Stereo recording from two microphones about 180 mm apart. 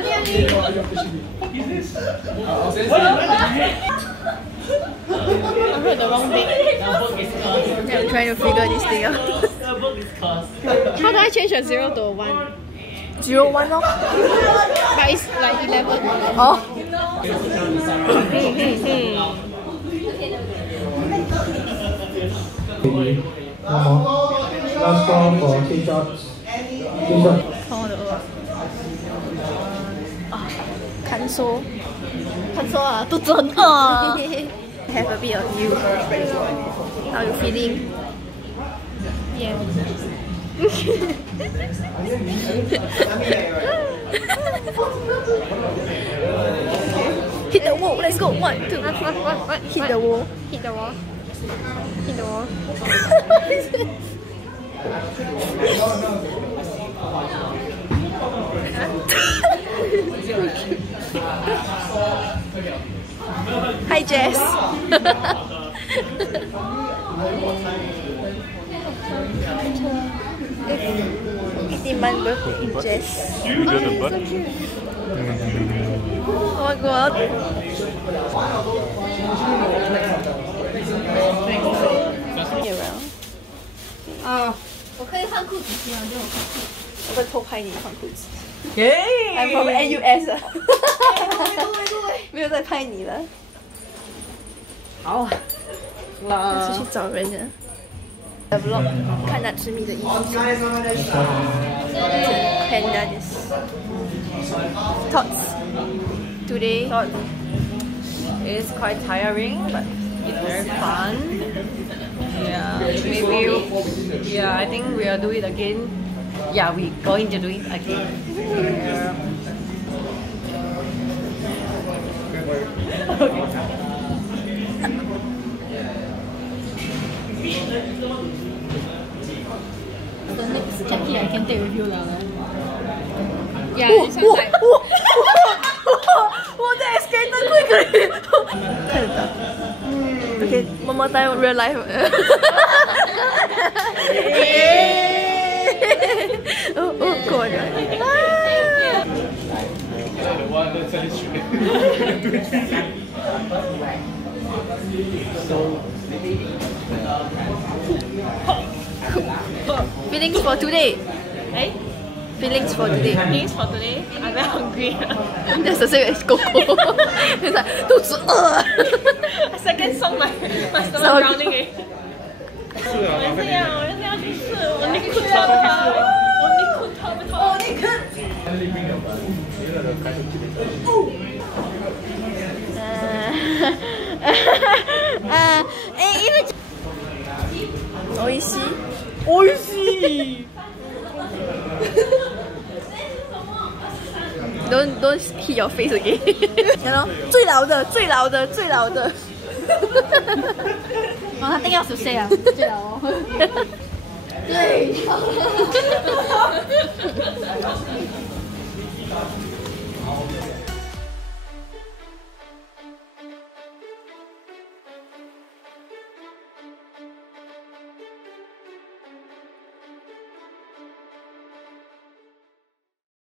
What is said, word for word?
I wrote the wrong date. I'm trying to figure this thing out. How do I change a zero to a one? Zero one no? But it's like eleven. Oh. Hey, hey, hey. Come on. Last call for three shots. Three shots. 看书，看书啊，肚子很饿。Have a bit of you. How you feeling? Yeah. Hit the wall. Let's go. One, two. What? What? What? What? Hit the wall. Hit the wall. Hit the wall. Hi Jess. eighteen month birthday Jess. You did it, but oh my god. Oh, 我可以换裤子先，我就换裤子。我会偷拍你换裤子。Hey! I'm from N U S 啊。没有在拍你了。好。哇！是去找人的。vlog 看他吃米的衣服。Panda this. Thoughts today? Thoughts. It's quite tiring, but it's very fun. Yeah, maybe. Yeah, I think we'll do it again. Yeah, we're going to do it again. Yeah. The next jacket I can take with you, lah. Yeah, this one like. Oh, that escalated quickly. Okay, one more time, real life. Oh, oh, go on. Feelings for today? Eh? Feelings for today? Feelings for today? I'm very hungry. That's the same as Coco. It's like, 肚子饿. Second song, my, my stomach growling. 我这样，我这样去吃，我你裤头了，我你裤头不头，我你看。呃，哎，因为。おいしい。おいしい。Don't don't hit your face again. 然后最老的，最老的，最老的。哦，他一定要十岁啊，最老哦。对。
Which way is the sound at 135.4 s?
5° right (ahead or behind).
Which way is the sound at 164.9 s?
15° left (ahead or behind).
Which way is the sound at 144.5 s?
5° left (ahead or behind).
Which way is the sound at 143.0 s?
15° left (ahead or behind).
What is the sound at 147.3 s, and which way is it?
Chatter, centre (ahead or behind).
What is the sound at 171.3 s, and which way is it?
Speech, 15° left (ahead or behind).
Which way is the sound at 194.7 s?
5° right (ahead or behind).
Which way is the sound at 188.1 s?
10° right (ahead or behind).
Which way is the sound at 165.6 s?
Centre (ahead or behind).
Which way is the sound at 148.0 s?
5° left (ahead or behind).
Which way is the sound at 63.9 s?
Centre (ahead or behind).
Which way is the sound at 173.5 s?
5° left (ahead or behind).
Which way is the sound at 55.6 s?
25° left (ahead or behind).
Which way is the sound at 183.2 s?
Centre (ahead or behind).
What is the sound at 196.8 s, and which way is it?
A woman's voice, 15° left (ahead or behind).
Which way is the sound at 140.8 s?
10° right (ahead or behind).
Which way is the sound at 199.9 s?
20° right (ahead or behind).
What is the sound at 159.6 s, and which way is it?
A man's voice, centre (ahead or behind).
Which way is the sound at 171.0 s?
10° right (ahead or behind).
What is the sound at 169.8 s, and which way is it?
A woman's voice, 20° left (ahead or behind).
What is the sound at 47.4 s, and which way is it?
Chatter, centre (ahead or behind).